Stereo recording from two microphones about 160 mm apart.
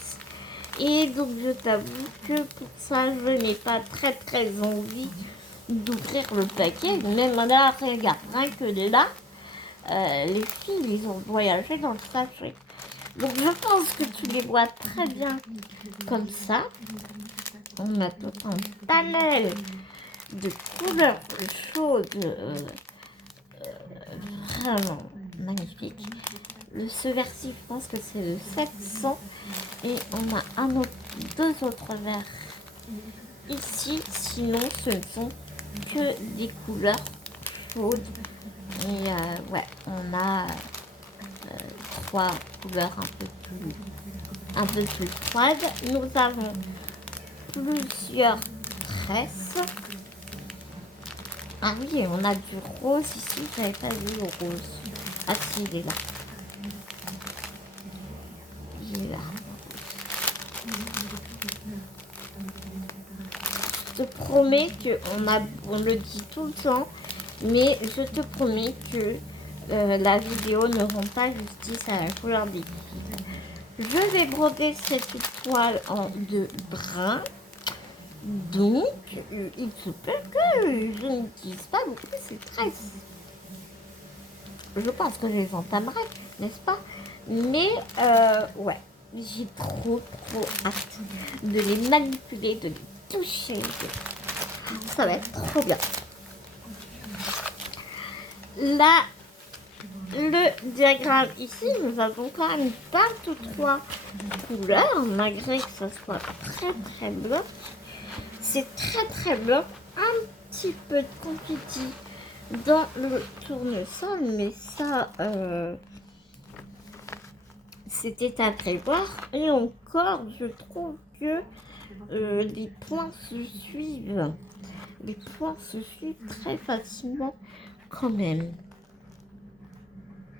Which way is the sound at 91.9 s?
30° left (ahead or behind).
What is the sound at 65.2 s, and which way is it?
A woman's voice, 30° left (ahead or behind).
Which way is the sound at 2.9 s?
25° left (ahead or behind).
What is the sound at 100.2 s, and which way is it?
Speech, 25° left (ahead or behind).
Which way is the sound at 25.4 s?
25° left (ahead or behind).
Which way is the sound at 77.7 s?
25° left (ahead or behind).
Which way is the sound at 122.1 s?
25° left (ahead or behind).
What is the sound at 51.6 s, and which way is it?
A woman's voice, 25° left (ahead or behind).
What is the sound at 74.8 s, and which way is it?
Speech, 10° left (ahead or behind).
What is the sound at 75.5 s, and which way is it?
A woman's voice, 30° left (ahead or behind).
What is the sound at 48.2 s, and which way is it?
A woman's voice, 30° left (ahead or behind).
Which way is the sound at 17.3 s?
15° left (ahead or behind).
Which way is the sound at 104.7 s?
25° left (ahead or behind).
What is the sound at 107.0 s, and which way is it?
Speech, 25° left (ahead or behind).